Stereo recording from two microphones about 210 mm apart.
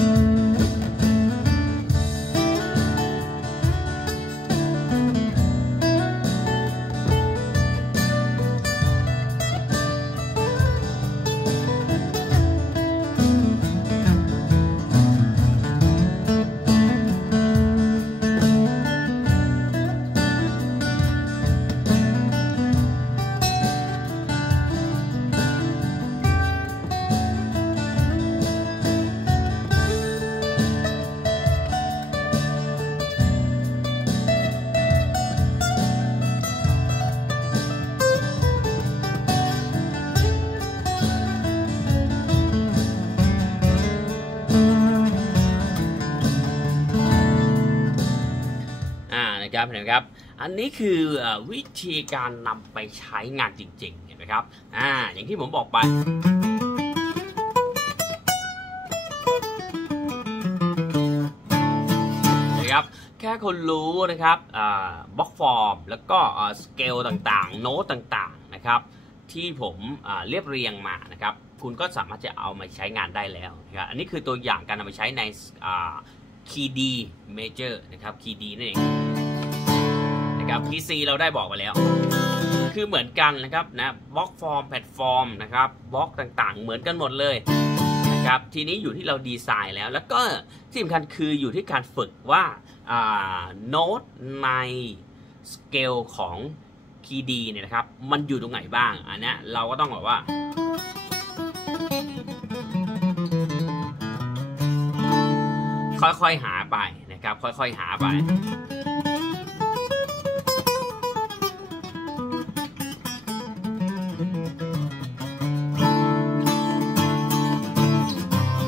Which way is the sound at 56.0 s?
10° left (ahead or behind).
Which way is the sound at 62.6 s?
Centre (ahead or behind).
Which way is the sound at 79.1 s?
10° left (ahead or behind).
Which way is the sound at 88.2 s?
Centre (ahead or behind).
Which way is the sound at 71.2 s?
5° right (ahead or behind).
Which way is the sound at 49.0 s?
Centre (ahead or behind).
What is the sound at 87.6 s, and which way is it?
Music, 10° left (ahead or behind).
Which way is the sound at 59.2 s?
10° left (ahead or behind).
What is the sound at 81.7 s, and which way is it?
Speech, 10° left (ahead or behind).